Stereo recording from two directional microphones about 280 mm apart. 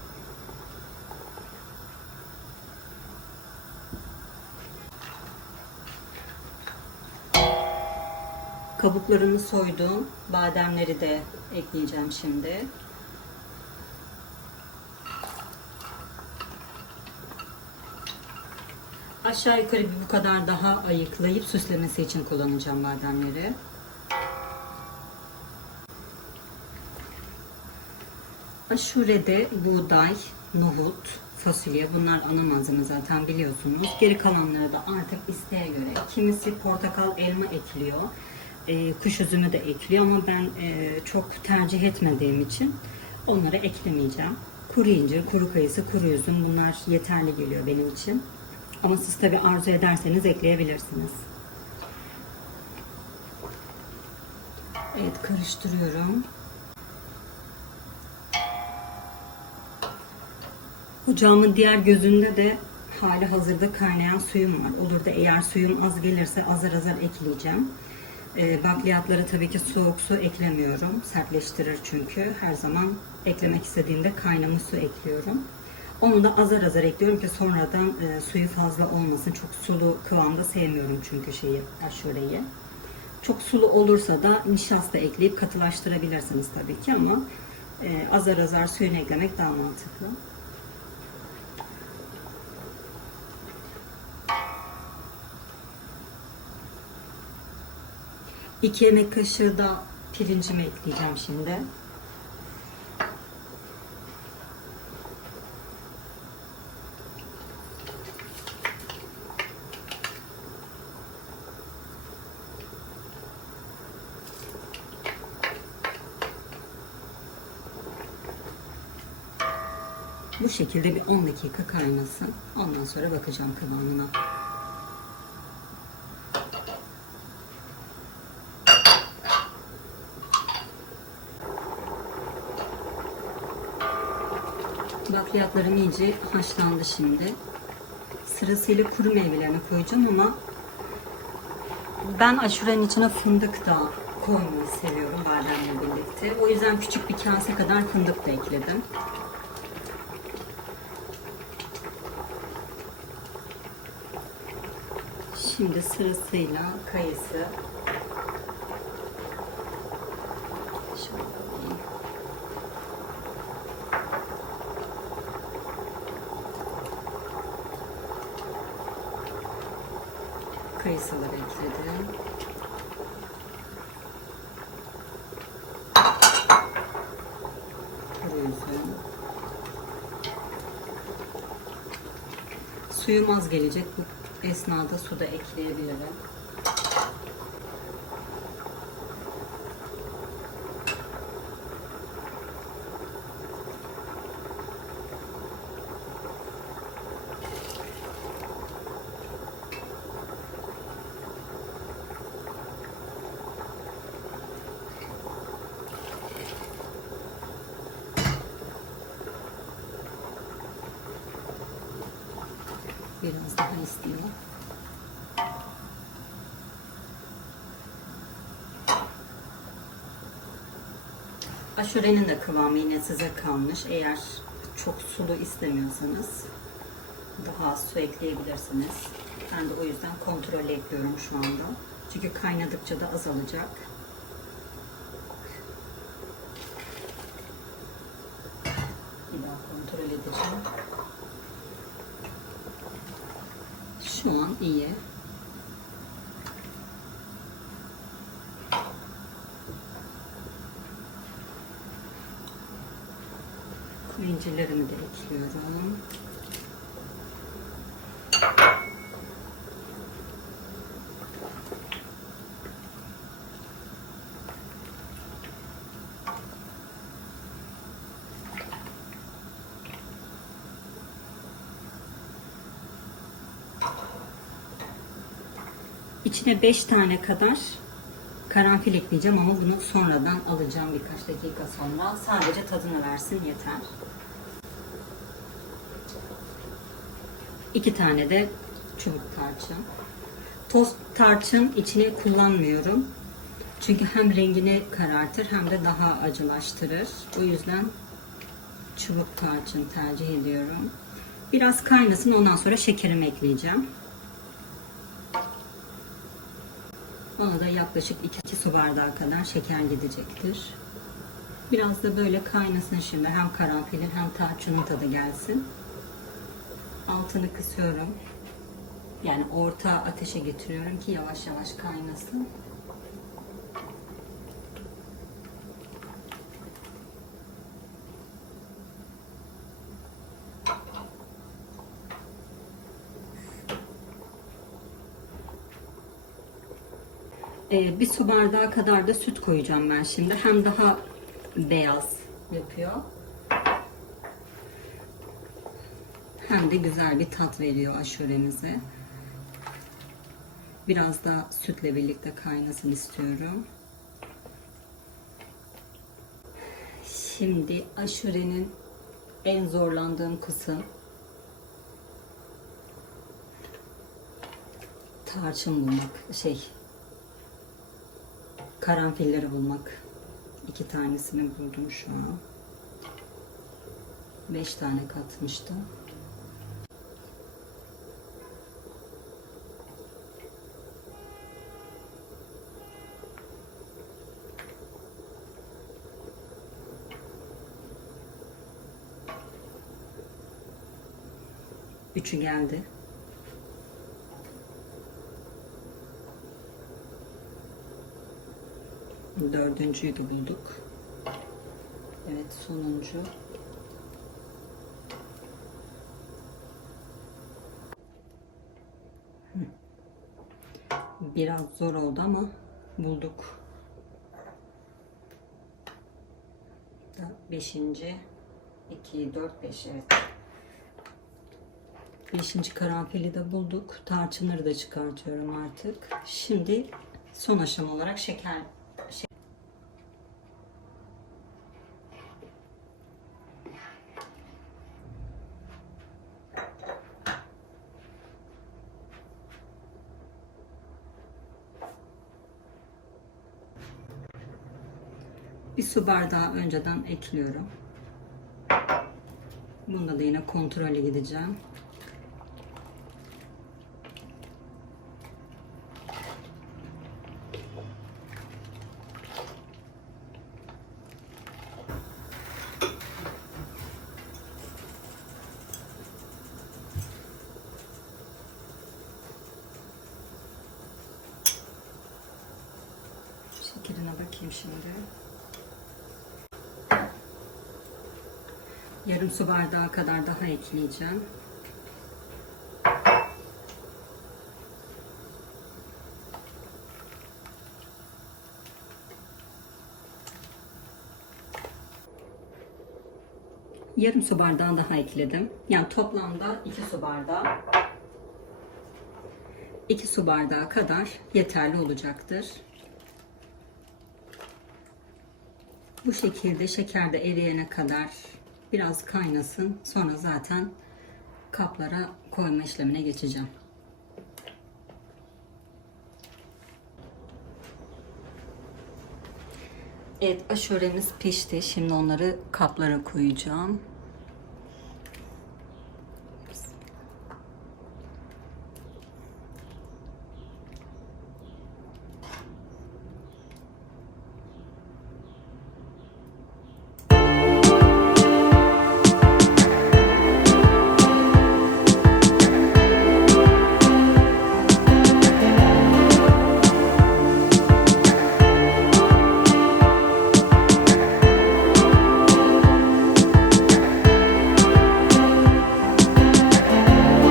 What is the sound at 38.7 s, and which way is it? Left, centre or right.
Speech, left.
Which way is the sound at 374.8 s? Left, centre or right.
Left.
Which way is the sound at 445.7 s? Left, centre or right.
Left.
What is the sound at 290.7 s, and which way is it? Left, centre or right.
Speech, left.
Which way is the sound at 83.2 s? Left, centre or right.
Left.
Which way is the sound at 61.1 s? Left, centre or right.
Left.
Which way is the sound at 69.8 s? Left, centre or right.
Left.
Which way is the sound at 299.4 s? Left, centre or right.
Left.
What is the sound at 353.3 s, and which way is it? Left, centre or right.
Speech, left.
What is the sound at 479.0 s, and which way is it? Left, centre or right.
Speech, left.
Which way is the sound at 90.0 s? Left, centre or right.
Left.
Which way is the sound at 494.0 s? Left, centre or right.
Left.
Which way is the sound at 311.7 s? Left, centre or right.
Left.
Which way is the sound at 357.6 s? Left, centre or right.
Left.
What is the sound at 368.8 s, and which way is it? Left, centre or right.
Speech, left.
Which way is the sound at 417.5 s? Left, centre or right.
Left.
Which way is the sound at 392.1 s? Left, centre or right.
Left.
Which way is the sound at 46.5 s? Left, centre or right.
Left.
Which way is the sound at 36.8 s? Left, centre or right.
Left.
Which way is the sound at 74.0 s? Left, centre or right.
Left.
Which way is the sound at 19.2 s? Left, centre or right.
Left.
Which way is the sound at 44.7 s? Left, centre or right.
Left.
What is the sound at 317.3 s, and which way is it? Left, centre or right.
Speech, left.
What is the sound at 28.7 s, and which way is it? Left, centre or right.
Speech, left.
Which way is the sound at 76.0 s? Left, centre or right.
Left.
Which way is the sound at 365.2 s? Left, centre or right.
Left.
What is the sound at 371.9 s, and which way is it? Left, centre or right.
Speech, left.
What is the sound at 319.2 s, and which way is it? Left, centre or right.
Speech, left.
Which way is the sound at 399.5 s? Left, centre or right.
Left.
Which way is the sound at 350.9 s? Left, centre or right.
Left.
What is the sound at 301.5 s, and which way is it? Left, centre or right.
Speech, left.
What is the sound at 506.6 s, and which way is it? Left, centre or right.
Speech, left.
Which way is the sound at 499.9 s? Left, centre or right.
Left.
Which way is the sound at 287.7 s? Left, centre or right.
Left.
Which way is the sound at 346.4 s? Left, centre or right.
Left.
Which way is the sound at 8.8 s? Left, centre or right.
Left.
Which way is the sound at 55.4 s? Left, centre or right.
Left.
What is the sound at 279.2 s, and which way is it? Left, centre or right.
Speech, left.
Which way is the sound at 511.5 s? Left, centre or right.
Left.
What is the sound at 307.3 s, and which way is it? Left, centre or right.
Speech, left.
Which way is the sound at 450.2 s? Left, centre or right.
Left.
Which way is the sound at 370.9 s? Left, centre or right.
Left.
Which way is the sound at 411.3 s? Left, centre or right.
Left.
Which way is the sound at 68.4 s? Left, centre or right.
Left.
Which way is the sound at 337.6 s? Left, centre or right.
Left.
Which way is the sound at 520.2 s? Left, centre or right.
Right.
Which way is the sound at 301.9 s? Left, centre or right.
Left.